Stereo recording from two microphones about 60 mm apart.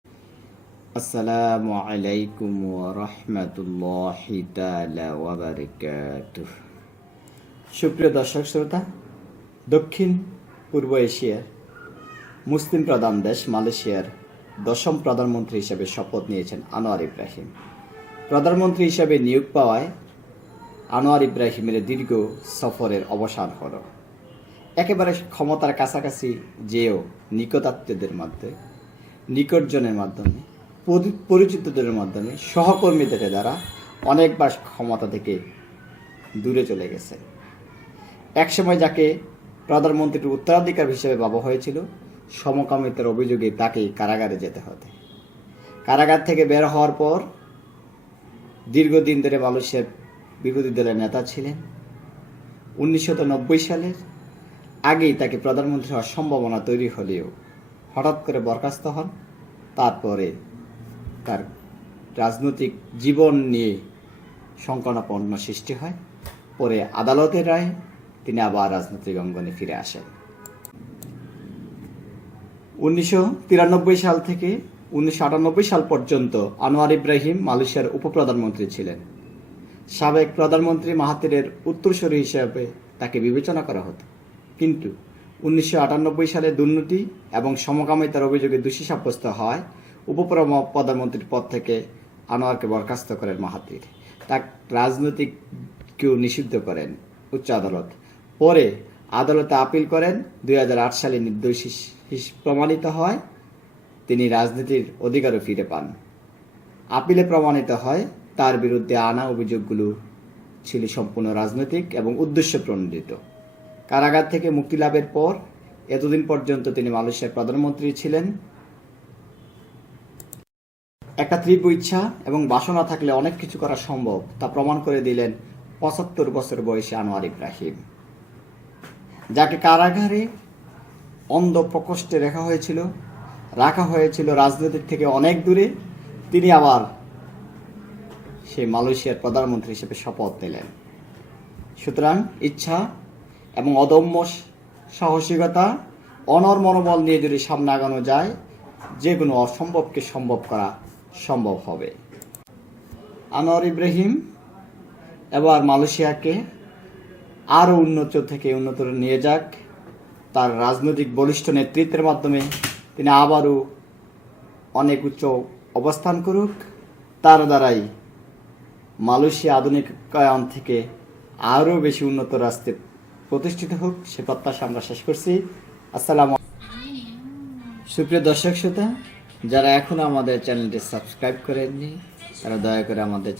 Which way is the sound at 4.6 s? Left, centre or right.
Left.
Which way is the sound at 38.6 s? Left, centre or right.
Left.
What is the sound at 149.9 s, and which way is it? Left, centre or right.
Speech, left.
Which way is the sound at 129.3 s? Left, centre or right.
Left.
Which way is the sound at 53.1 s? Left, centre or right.
Left.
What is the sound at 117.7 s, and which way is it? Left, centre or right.
Speech, left.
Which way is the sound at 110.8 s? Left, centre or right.
Left.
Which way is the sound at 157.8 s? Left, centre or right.
Left.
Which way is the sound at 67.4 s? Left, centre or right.
Left.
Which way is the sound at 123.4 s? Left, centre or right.
Left.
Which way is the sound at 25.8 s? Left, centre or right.
Left.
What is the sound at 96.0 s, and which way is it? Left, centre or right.
A man's voice, left.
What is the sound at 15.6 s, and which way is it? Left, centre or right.
A man's voice, left.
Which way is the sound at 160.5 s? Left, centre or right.
Left.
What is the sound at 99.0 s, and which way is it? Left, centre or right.
Speech, left.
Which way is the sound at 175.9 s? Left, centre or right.
Left.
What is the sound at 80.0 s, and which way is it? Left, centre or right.
Speech, left.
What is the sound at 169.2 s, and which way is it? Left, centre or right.
Speech, left.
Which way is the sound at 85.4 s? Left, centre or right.
Left.